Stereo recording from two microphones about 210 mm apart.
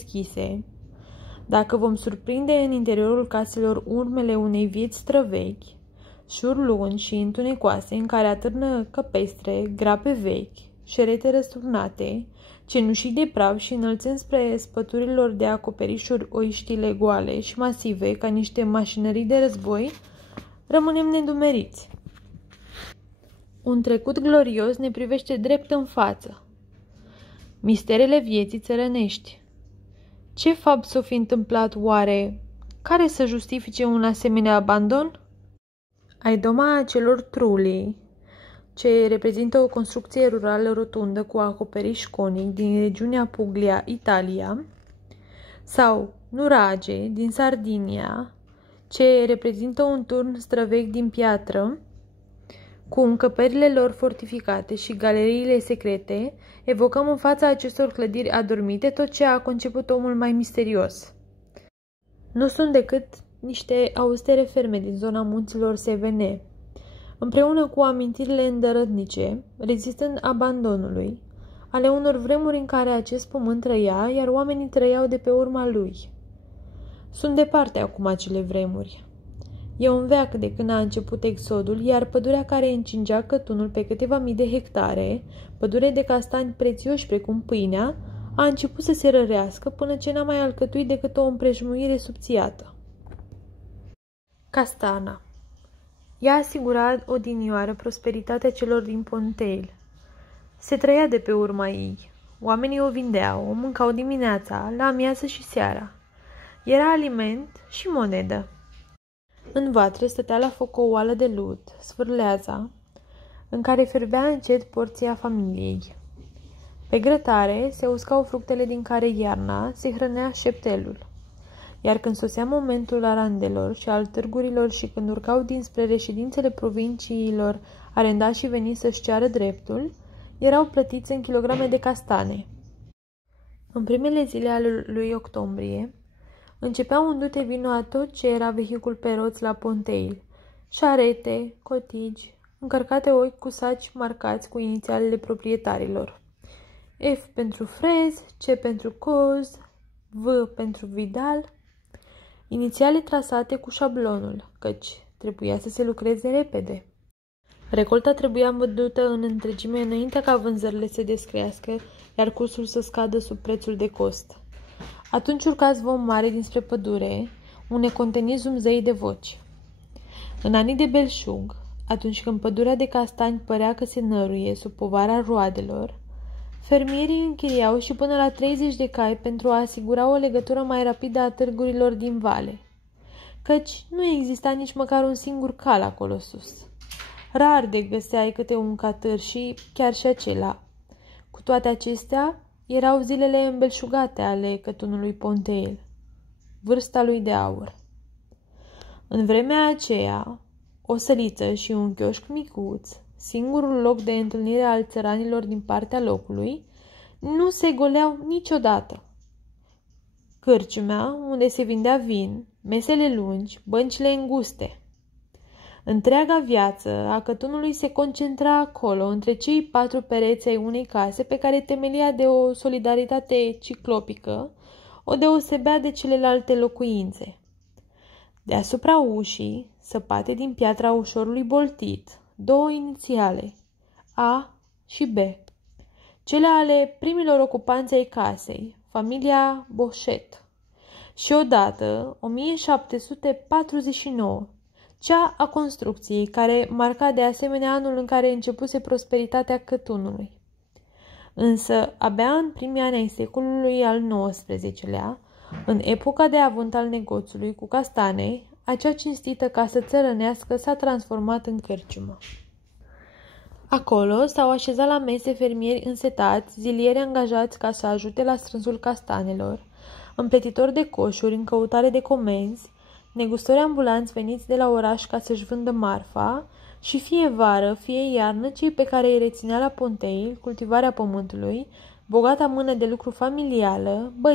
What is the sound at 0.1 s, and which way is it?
A woman's voice, 25° left (ahead or behind).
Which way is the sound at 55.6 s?
45° left (ahead or behind).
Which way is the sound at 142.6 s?
15° left (ahead or behind).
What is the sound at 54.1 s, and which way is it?
Speech, 20° left (ahead or behind).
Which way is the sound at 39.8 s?
15° left (ahead or behind).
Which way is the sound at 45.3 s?
20° left (ahead or behind).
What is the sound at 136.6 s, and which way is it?
A woman's voice, 20° left (ahead or behind).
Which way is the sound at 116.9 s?
20° left (ahead or behind).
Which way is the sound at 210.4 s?
25° left (ahead or behind).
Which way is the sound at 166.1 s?
25° left (ahead or behind).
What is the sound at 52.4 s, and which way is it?
A woman's voice, 40° left (ahead or behind).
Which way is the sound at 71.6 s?
20° left (ahead or behind).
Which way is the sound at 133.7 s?
35° left (ahead or behind).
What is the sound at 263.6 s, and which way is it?
A woman's voice, 35° left (ahead or behind).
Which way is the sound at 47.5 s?
20° left (ahead or behind).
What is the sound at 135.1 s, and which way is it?
A woman's voice, 20° left (ahead or behind).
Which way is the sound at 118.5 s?
15° left (ahead or behind).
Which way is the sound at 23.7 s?
25° left (ahead or behind).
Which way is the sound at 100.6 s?
10° left (ahead or behind).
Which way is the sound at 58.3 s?
45° left (ahead or behind).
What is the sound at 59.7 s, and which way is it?
A woman's voice, 40° left (ahead or behind).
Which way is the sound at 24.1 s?
10° left (ahead or behind).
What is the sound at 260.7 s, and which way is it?
A woman's voice, 20° left (ahead or behind).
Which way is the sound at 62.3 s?
10° left (ahead or behind).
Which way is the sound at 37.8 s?
20° left (ahead or behind).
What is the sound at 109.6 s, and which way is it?
A woman's voice, 30° left (ahead or behind).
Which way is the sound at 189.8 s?
25° left (ahead or behind).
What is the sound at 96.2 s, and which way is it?
A woman's voice, 15° left (ahead or behind).